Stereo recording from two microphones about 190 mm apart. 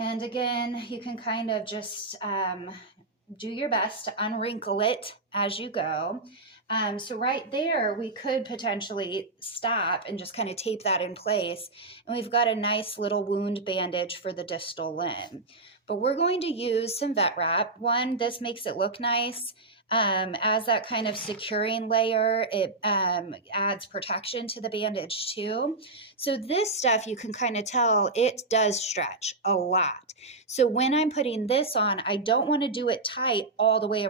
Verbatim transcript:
And again, you can kind of just um, do your best to unwrinkle it as you go. Um, so right there, we could potentially stop and just kind of tape that in place. And we've got a nice little wound bandage for the distal limb. But we're going to use some vet wrap. One, this makes it look nice. Um, as that kind of securing layer, it um, adds protection to the bandage too. So this stuff, you can kind of tell it does stretch a lot. So when I'm putting this on, I don't want to do it tight all the way around.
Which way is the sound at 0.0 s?
25° left (ahead or behind).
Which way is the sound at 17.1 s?
30° left (ahead or behind).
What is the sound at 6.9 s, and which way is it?
A woman's voice, 25° left (ahead or behind).